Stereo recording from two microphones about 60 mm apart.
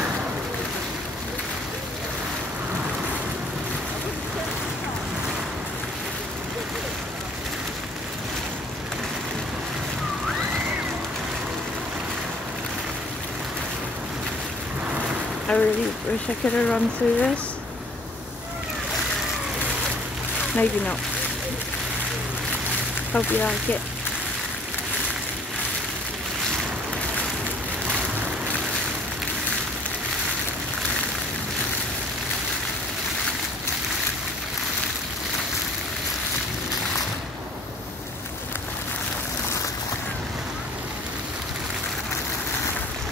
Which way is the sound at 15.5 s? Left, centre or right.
Centre.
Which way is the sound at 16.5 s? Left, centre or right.
Centre.